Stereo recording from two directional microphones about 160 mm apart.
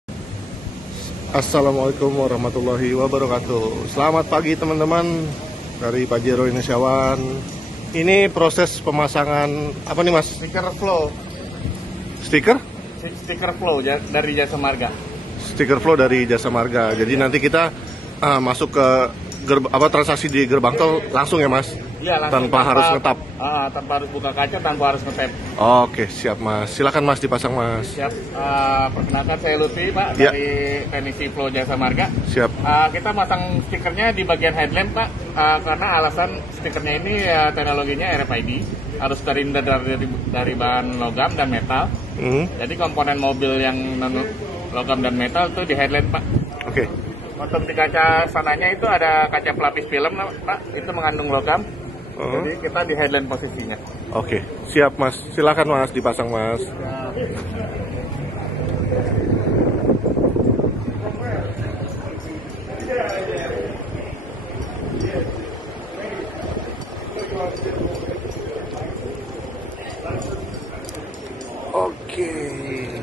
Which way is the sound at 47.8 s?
10° left (ahead or behind).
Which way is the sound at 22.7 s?
20° left (ahead or behind).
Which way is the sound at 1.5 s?
Centre (ahead or behind).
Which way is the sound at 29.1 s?
20° left (ahead or behind).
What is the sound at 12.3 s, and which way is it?
Speech, 5° left (ahead or behind).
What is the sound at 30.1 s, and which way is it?
Speech, 5° left (ahead or behind).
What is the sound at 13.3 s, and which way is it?
Speech, 20° left (ahead or behind).